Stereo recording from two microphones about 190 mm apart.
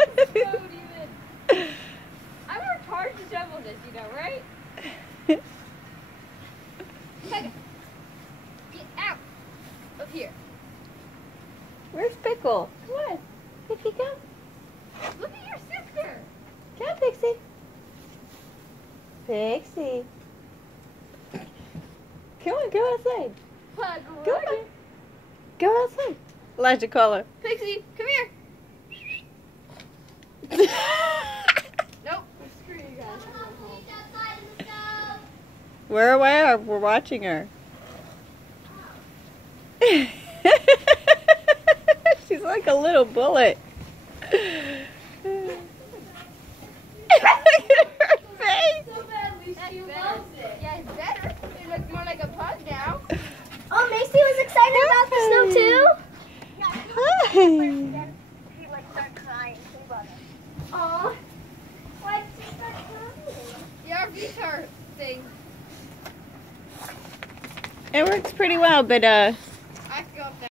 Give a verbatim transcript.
I worked hard to shovel this, you know, right? Becca, get out of here. Where's Pickle? Come on. Pixie, come. Look at your sister. Come, Pixie. Pixie. Come on, go outside. Puggle. Go on. Go outside. Elijah, call her. Pixie, come here. Nope. Screw you guys. We're aware. We're watching her. She's like a little bullet. Look at her face. So badly she loves it. Yeah, it's better. It looks more like a pug now. Oh, Macy was excited about the snow too? Hi. She like started crying. Aw. Why did she start crying? Yeah, retard thing. It works pretty well, but uh. I have to go up there.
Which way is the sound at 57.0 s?
10° left (ahead or behind).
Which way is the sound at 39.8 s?
Centre (ahead or behind).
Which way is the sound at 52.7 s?
Centre (ahead or behind).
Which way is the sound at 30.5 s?
Centre (ahead or behind).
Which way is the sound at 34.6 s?
Centre (ahead or behind).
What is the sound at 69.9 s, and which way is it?
Vehicle, 15° right (ahead or behind).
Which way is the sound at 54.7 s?
Centre (ahead or behind).